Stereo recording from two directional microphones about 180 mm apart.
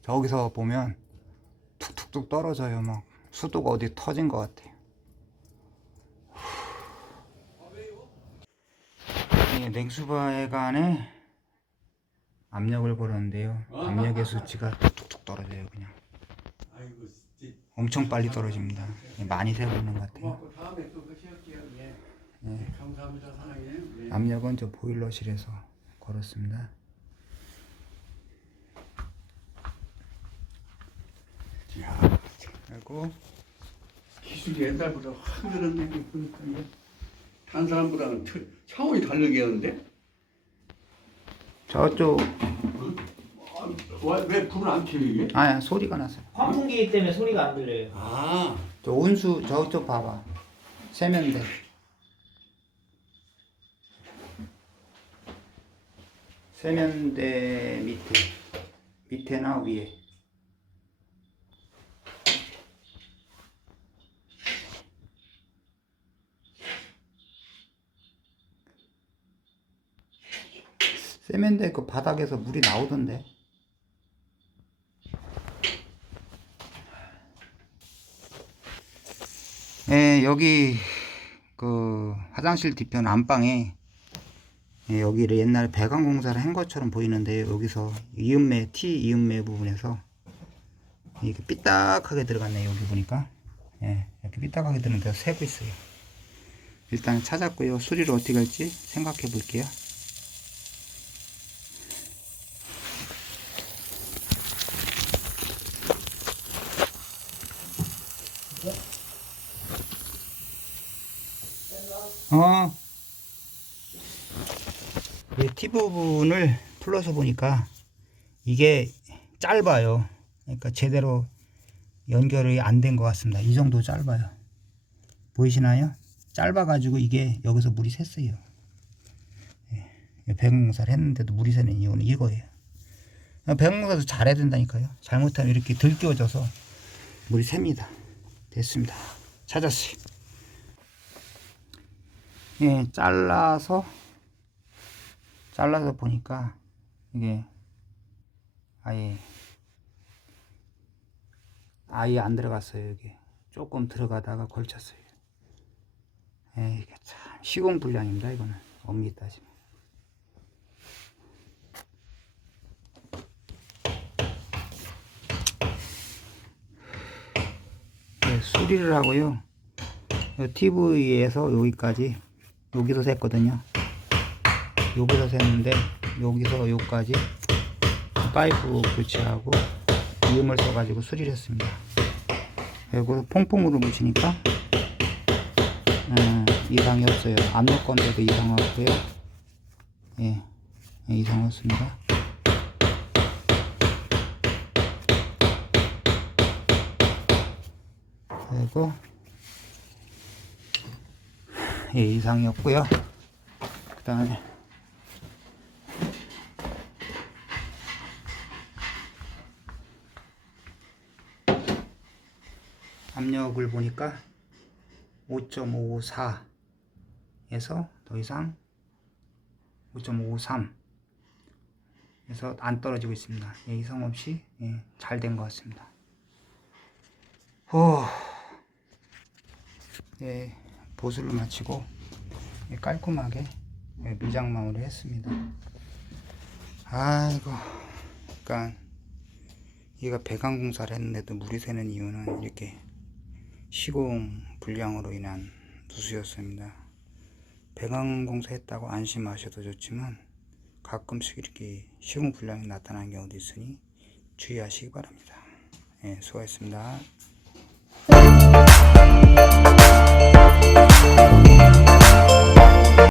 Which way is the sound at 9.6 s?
Centre (ahead or behind).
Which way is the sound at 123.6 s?
20° left (ahead or behind).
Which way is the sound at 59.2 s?
10° right (ahead or behind).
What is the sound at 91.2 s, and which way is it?
Speech, centre (ahead or behind).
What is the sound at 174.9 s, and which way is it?
Speech, centre (ahead or behind).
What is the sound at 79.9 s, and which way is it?
Speech, 5° right (ahead or behind).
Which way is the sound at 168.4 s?
5° left (ahead or behind).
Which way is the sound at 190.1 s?
20° left (ahead or behind).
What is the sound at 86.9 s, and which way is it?
Speech, centre (ahead or behind).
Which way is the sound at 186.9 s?
25° left (ahead or behind).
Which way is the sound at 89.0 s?
Centre (ahead or behind).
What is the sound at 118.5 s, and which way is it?
Speech, centre (ahead or behind).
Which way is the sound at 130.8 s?
Centre (ahead or behind).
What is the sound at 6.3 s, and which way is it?
Gasp, centre (ahead or behind).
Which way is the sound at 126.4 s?
5° left (ahead or behind).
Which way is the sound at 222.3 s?
5° left (ahead or behind).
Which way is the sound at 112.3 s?
45° right (ahead or behind).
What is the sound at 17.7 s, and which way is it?
Speech, centre (ahead or behind).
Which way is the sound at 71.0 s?
15° right (ahead or behind).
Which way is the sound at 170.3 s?
10° left (ahead or behind).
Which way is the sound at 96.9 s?
Centre (ahead or behind).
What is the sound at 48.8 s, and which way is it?
Speech, 25° right (ahead or behind).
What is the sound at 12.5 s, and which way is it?
Speech, 5° right (ahead or behind).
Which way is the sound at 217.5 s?
Centre (ahead or behind).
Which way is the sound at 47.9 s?
35° right (ahead or behind).